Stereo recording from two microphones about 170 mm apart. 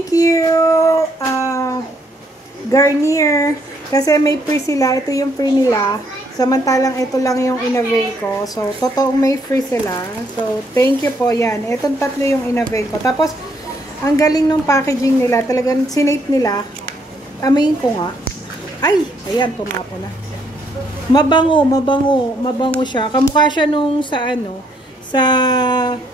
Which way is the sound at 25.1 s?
25° left (ahead or behind).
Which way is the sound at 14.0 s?
20° left (ahead or behind).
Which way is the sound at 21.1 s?
25° left (ahead or behind).